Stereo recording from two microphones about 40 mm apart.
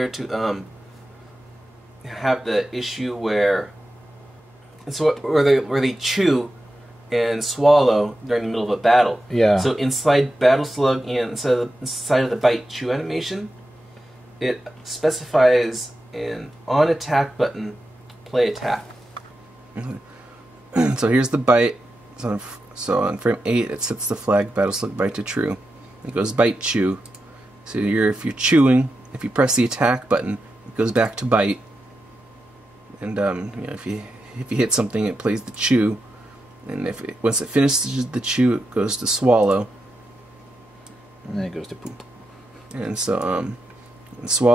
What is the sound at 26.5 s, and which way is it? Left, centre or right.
Speech, right.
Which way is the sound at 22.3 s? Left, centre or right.
Right.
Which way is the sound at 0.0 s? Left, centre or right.
Centre.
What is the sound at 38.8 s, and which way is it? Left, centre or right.
Speech, centre.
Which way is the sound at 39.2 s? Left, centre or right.
Right.